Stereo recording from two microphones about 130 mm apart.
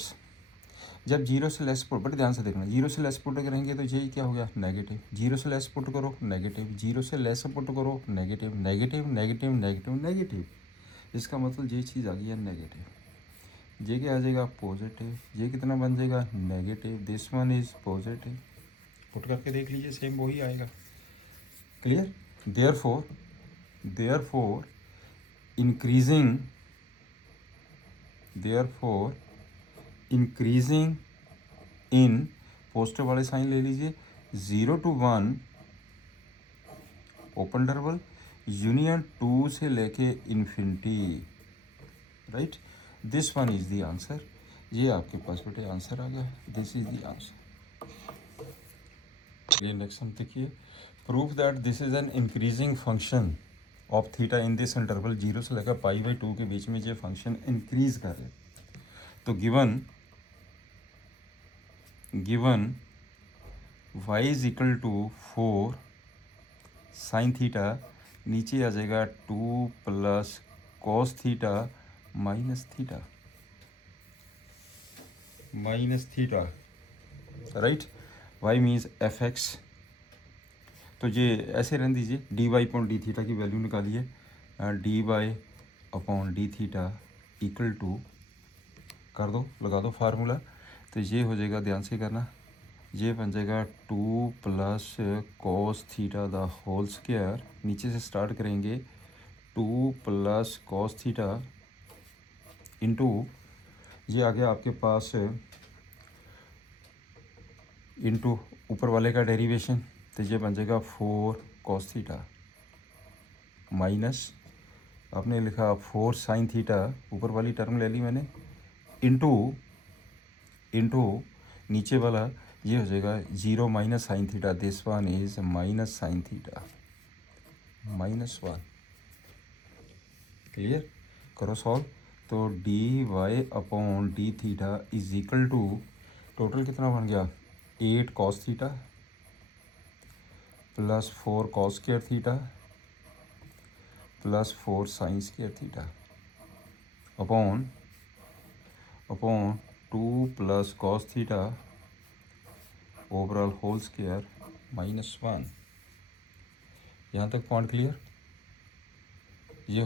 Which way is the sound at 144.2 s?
30° left (ahead or behind).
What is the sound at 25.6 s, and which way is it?
Speech, 30° left (ahead or behind).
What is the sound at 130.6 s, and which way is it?
Speech, 55° left (ahead or behind).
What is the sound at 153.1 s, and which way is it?
Speech, 25° left (ahead or behind).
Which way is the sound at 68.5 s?
10° left (ahead or behind).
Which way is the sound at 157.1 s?
50° left (ahead or behind).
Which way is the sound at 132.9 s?
25° left (ahead or behind).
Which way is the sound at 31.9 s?
25° left (ahead or behind).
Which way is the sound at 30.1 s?
25° left (ahead or behind).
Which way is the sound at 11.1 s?
30° left (ahead or behind).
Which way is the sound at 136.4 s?
50° left (ahead or behind).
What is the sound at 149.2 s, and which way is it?
Speech, 5° left (ahead or behind).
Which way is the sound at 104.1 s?
30° left (ahead or behind).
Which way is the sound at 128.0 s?
30° left (ahead or behind).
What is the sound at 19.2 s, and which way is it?
Speech, 80° left.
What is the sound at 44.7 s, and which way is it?
Speech, 35° left (ahead or behind).